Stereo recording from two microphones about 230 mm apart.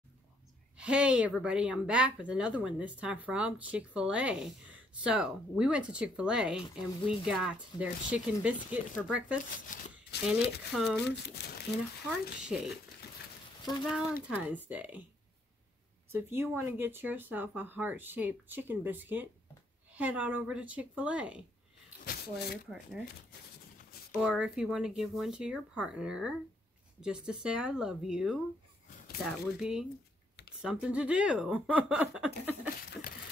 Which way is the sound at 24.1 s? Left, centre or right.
Centre.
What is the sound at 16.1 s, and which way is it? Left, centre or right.
Speech, centre.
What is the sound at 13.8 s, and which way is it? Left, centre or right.
Speech, centre.